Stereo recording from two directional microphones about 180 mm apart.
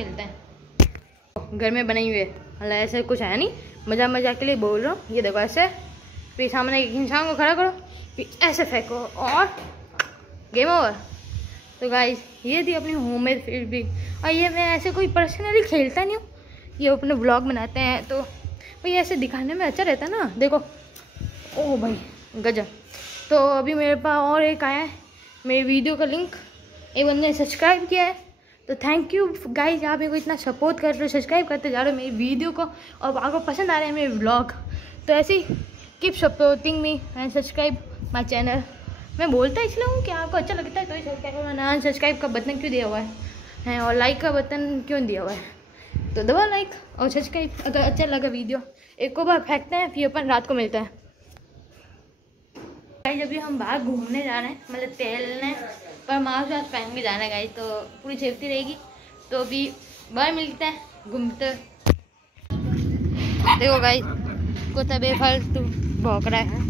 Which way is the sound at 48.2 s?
5° left (ahead or behind).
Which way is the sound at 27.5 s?
5° right (ahead or behind).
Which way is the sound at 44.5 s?
5° left (ahead or behind).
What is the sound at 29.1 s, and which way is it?
A woman's voice, centre (ahead or behind).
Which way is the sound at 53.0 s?
10° left (ahead or behind).